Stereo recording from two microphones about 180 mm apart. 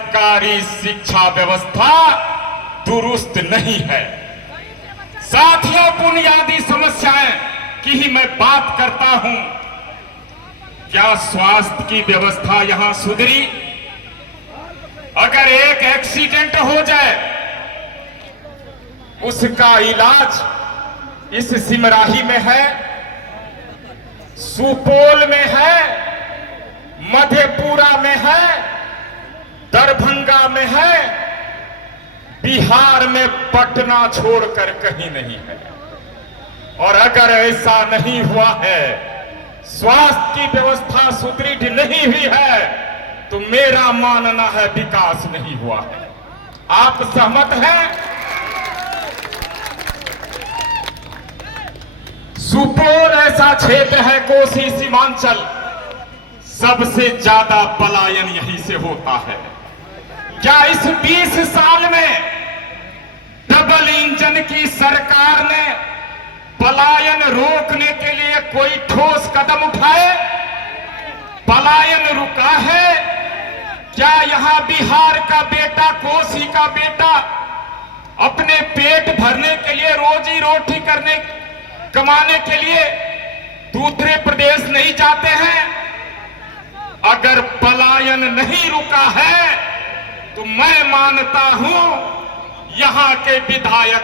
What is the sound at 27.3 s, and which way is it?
Speech, 40° right (ahead or behind).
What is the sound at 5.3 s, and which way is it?
A man's voice, 65° right (ahead or behind).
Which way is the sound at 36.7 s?
45° right (ahead or behind).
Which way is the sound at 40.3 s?
45° right (ahead or behind).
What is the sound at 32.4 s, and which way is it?
A man's voice, 45° right (ahead or behind).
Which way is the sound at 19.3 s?
45° right (ahead or behind).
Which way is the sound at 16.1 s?
60° right (ahead or behind).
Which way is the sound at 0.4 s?
65° right (ahead or behind).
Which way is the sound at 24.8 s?
40° right (ahead or behind).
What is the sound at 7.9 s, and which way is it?
A man's voice, 60° right (ahead or behind).